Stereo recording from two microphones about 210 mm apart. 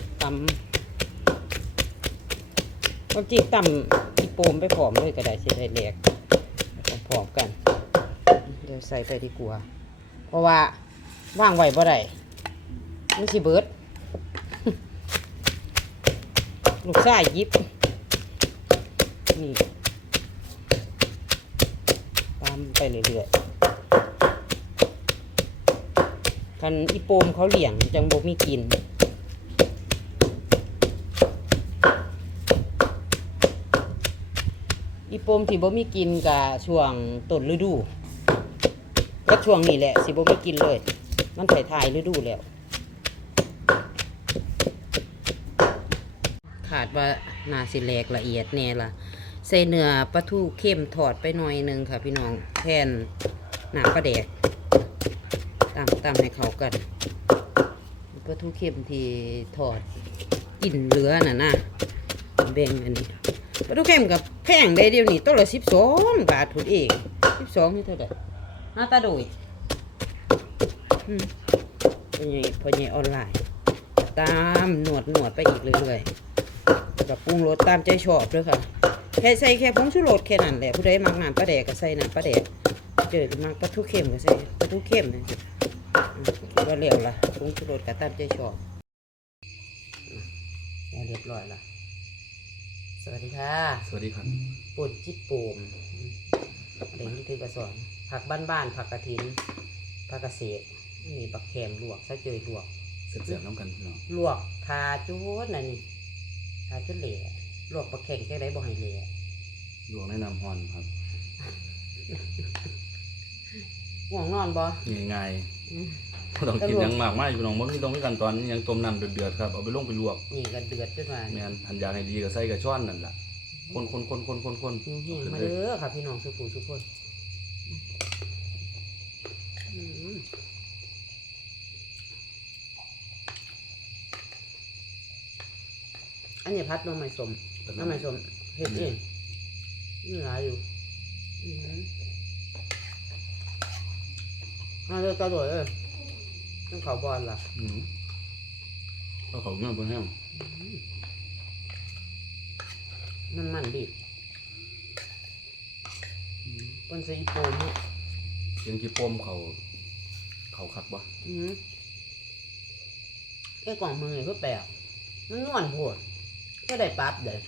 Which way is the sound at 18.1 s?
10° left (ahead or behind).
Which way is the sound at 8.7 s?
15° left (ahead or behind).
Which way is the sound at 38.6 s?
5° left (ahead or behind).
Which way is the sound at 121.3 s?
10° right (ahead or behind).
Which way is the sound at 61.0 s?
50° left (ahead or behind).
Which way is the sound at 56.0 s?
50° left (ahead or behind).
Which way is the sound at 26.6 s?
30° left (ahead or behind).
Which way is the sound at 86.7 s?
50° left (ahead or behind).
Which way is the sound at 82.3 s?
10° left (ahead or behind).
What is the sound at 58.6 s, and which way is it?
Speech, 50° left (ahead or behind).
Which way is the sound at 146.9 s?
15° left (ahead or behind).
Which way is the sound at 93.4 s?
15° left (ahead or behind).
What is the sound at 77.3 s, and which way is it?
Speech, 50° left (ahead or behind).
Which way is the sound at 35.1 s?
25° left (ahead or behind).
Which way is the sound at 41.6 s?
30° left (ahead or behind).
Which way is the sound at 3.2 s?
30° left (ahead or behind).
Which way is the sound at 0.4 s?
5° left (ahead or behind).